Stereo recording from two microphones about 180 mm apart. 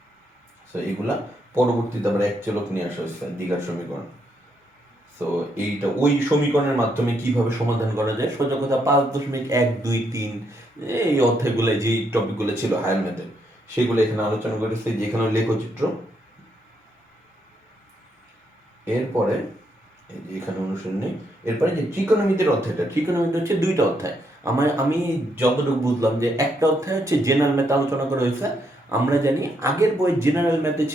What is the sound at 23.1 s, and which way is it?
A man's voice, 15° right (ahead or behind).